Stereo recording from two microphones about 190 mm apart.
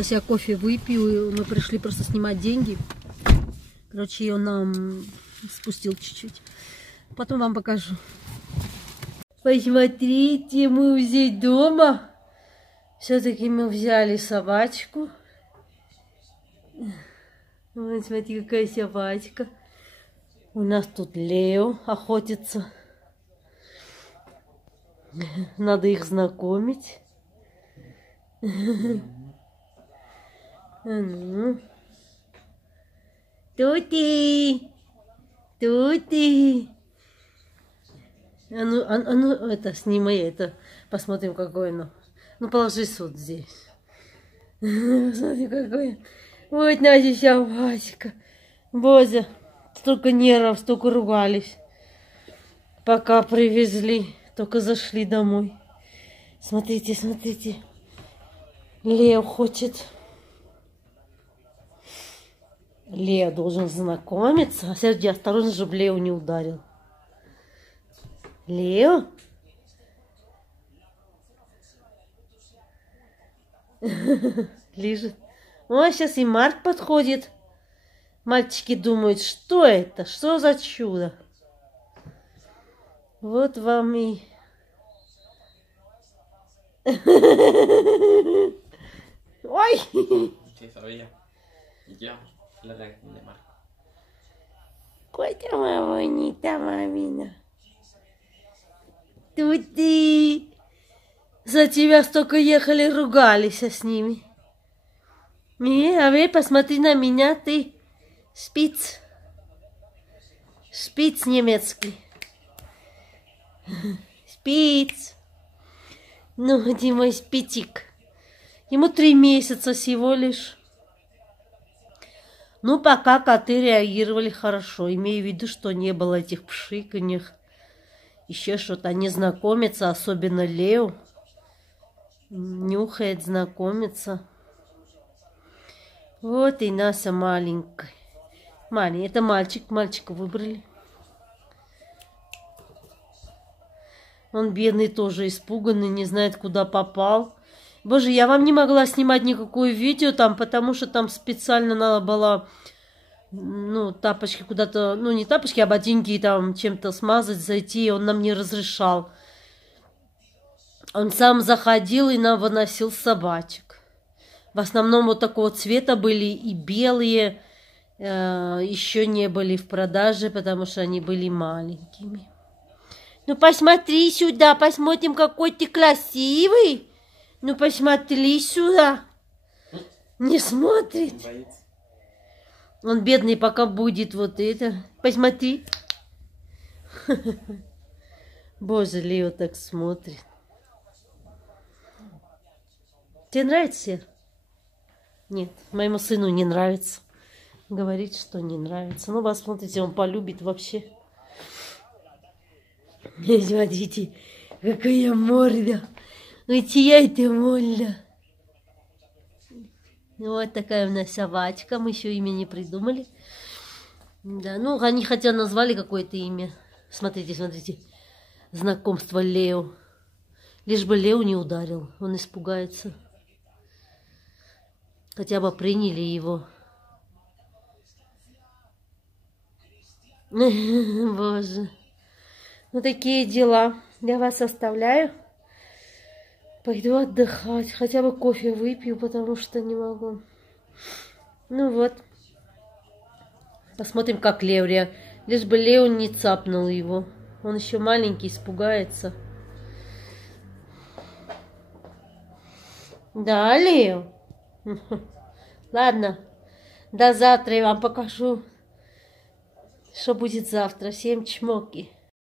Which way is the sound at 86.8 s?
Centre (ahead or behind).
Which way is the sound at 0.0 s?
50° right (ahead or behind).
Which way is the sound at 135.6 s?
Centre (ahead or behind).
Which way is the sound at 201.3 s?
Centre (ahead or behind).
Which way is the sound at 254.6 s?
Centre (ahead or behind).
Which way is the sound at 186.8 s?
Centre (ahead or behind).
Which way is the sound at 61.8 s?
Centre (ahead or behind).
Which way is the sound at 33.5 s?
5° left (ahead or behind).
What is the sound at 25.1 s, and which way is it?
Speech, 5° right (ahead or behind).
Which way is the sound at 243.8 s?
5° left (ahead or behind).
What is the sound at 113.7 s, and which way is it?
A woman's voice, centre (ahead or behind).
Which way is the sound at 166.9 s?
Centre (ahead or behind).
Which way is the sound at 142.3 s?
30° left (ahead or behind).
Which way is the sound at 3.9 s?
Centre (ahead or behind).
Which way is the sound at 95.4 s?
Centre (ahead or behind).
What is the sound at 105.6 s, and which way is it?
A woman's voice, centre (ahead or behind).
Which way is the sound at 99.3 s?
Centre (ahead or behind).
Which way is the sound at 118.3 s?
Centre (ahead or behind).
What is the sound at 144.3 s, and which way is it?
Speech, centre (ahead or behind).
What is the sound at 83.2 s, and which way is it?
Speech, centre (ahead or behind).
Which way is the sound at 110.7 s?
Centre (ahead or behind).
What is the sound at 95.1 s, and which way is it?
Speech, centre (ahead or behind).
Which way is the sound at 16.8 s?
Centre (ahead or behind).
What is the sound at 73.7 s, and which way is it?
Speech, centre (ahead or behind).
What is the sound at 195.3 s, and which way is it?
A woman's voice, centre (ahead or behind).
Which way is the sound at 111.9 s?
Centre (ahead or behind).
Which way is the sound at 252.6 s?
Centre (ahead or behind).